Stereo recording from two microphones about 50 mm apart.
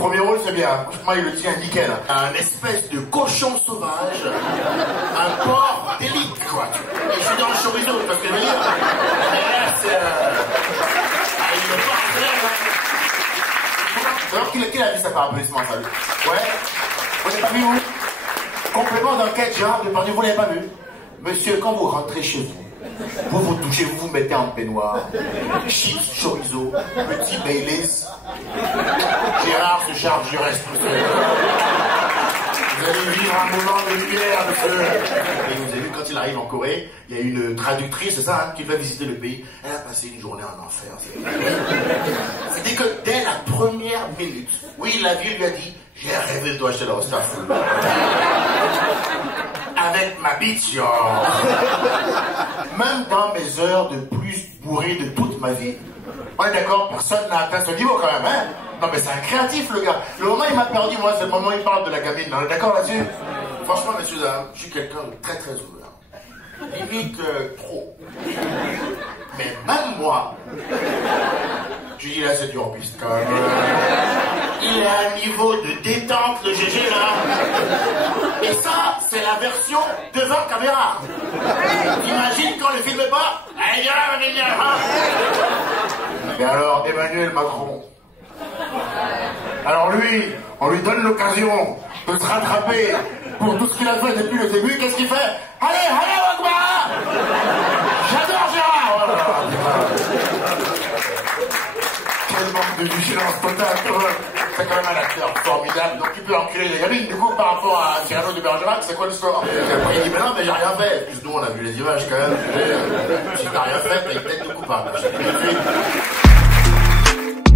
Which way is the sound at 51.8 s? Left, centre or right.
Right.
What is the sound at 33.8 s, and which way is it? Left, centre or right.
Speech, right.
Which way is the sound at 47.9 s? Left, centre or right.
Right.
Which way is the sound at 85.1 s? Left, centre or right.
Right.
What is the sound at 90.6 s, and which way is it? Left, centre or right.
Speech, right.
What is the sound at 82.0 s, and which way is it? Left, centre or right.
Speech, right.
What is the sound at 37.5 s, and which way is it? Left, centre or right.
Speech, right.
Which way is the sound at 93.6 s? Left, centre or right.
Right.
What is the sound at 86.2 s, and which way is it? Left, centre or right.
Speech, right.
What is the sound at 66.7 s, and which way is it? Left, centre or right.
A man's voice, right.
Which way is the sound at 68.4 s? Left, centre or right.
Right.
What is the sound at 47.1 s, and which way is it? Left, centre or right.
A man's voice, right.